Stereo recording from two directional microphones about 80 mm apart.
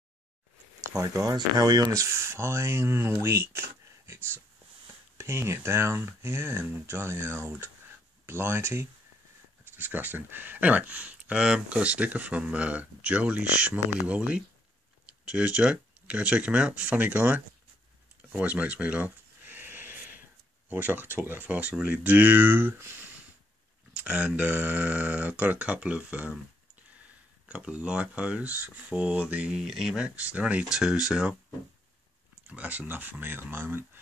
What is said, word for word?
Hi guys, how are you on this fine week? It's peeing it down here in jolly old Blighty. That's disgusting. Anyway, um, got a sticker from uh, Jolie Schmoly Woly. Cheers, Joe. Go check him out. Funny guy. Always makes me laugh. I wish I could talk that fast. I really do. And uh, I've got a couple of um, couple of lipos for the Emacs. They're only two cell, but that's enough for me at the moment.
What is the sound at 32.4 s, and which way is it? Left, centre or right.
Speech, centre.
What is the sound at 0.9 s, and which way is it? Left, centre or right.
Speech, right.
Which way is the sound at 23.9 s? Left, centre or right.
Centre.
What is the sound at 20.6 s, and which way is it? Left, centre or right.
Speech, right.